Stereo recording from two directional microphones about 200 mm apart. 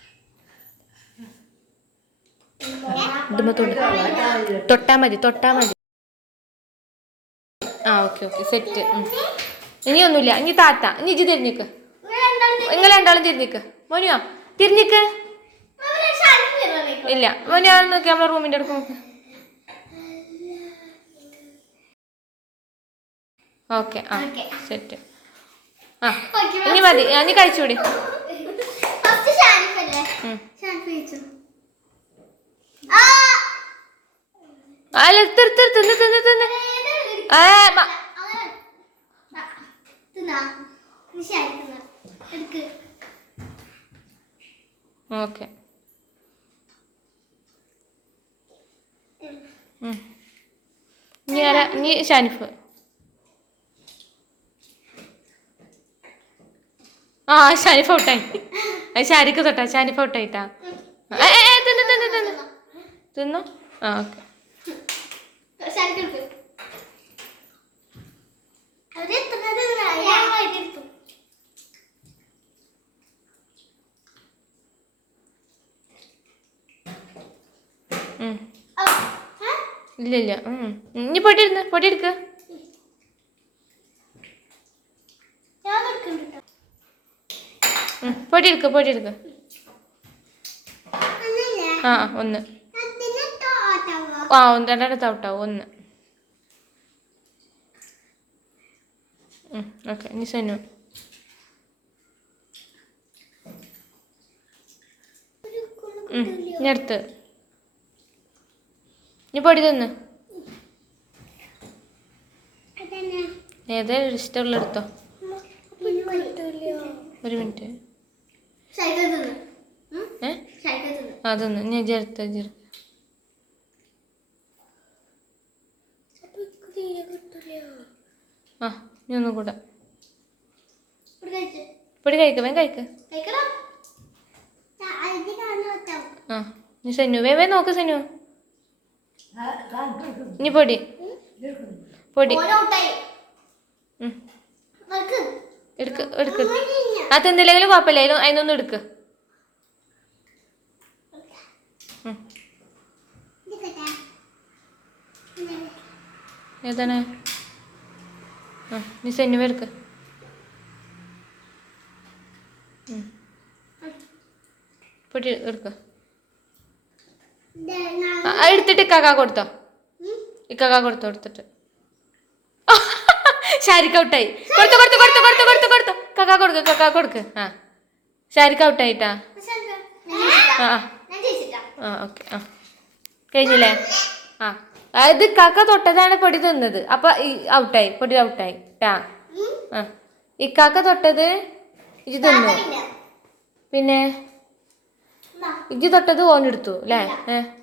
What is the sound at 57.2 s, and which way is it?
A woman's voice, centre (ahead or behind).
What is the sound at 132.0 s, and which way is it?
A woman's voice, centre (ahead or behind).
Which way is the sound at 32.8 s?
5° left (ahead or behind).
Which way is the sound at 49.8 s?
5° left (ahead or behind).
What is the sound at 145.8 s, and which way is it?
A woman's voice, 5° left (ahead or behind).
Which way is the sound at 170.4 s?
Centre (ahead or behind).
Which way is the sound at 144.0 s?
10° left (ahead or behind).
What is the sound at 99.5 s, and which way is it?
A woman's voice, centre (ahead or behind).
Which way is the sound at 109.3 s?
Centre (ahead or behind).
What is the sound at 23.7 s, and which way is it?
A woman's voice, 5° right (ahead or behind).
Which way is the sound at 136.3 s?
Centre (ahead or behind).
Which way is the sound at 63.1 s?
Centre (ahead or behind).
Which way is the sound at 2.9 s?
35° left (ahead or behind).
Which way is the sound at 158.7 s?
Centre (ahead or behind).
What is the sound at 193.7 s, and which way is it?
A woman's voice, 15° left (ahead or behind).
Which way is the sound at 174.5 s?
Centre (ahead or behind).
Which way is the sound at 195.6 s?
15° left (ahead or behind).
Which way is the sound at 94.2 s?
Centre (ahead or behind).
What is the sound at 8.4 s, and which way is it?
A child's voice, 20° left (ahead or behind).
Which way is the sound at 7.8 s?
40° left (ahead or behind).